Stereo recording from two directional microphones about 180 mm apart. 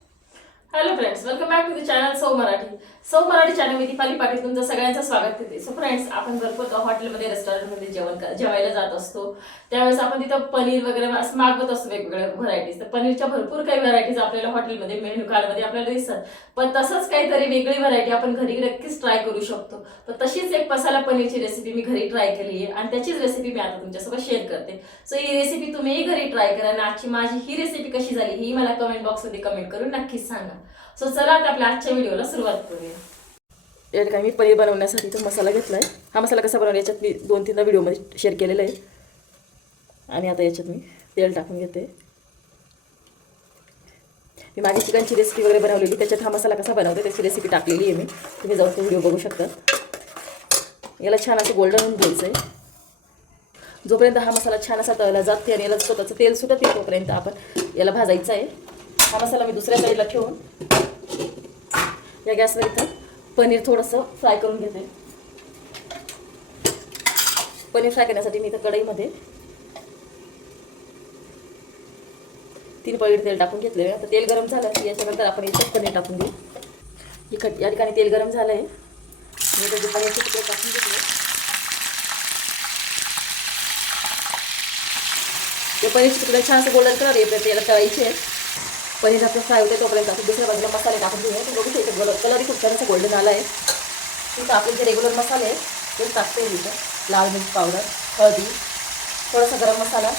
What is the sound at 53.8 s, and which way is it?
Speech, 55° left (ahead or behind).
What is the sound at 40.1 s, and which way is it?
Speech, 55° left (ahead or behind).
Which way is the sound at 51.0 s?
60° left (ahead or behind).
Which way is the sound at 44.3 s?
55° left (ahead or behind).